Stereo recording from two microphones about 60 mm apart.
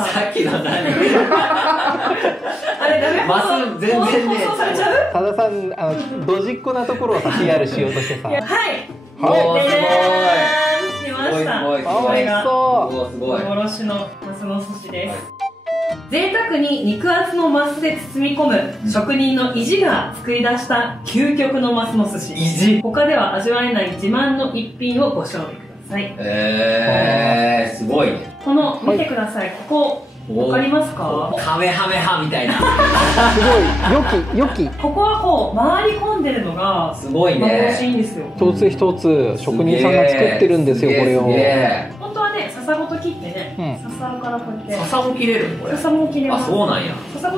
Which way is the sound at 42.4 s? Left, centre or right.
Centre.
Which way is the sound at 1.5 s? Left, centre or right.
Right.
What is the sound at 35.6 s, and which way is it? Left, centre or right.
A woman's voice, left.